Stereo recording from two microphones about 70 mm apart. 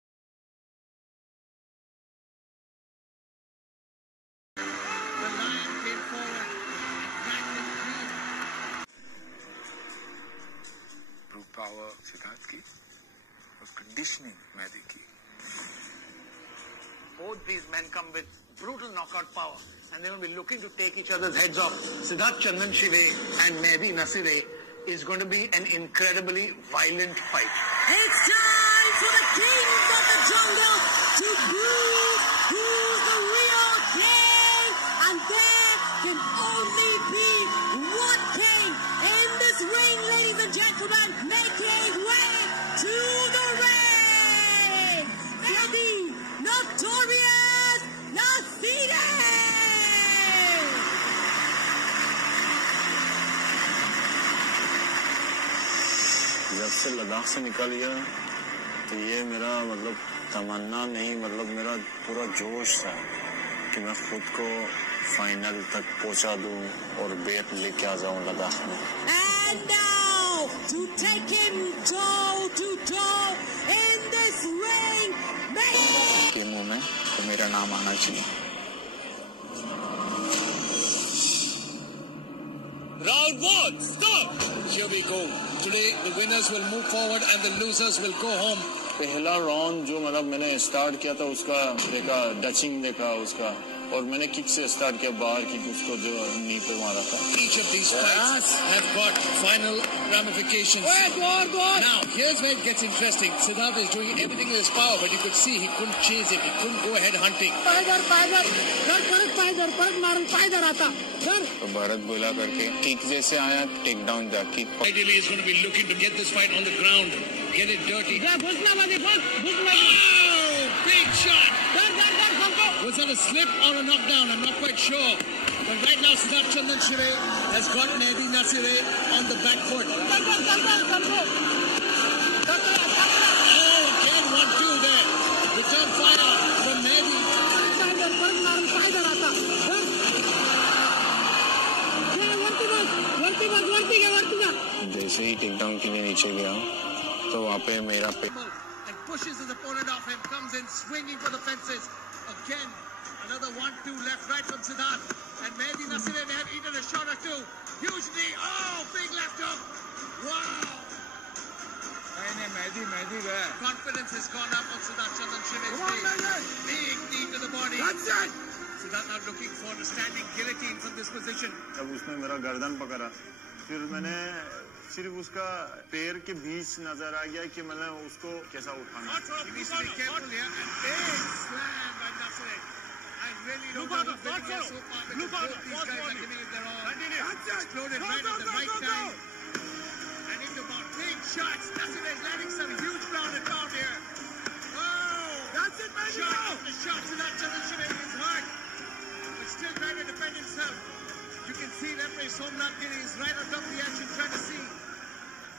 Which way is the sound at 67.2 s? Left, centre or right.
Left.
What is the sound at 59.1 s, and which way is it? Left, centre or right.
Speech, left.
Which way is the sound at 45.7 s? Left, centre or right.
Left.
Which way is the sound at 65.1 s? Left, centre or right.
Left.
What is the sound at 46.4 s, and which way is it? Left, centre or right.
Music, left.